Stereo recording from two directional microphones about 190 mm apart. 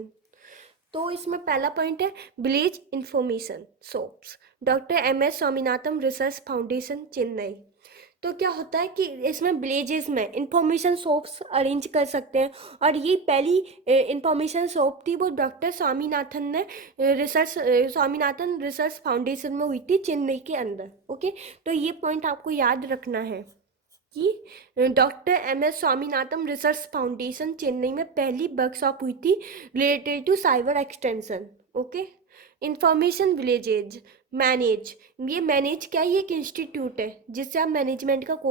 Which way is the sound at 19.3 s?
40° right (ahead or behind).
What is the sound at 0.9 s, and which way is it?
A woman's voice, 30° right (ahead or behind).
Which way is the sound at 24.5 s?
55° right (ahead or behind).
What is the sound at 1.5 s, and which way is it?
A woman's voice, 50° right (ahead or behind).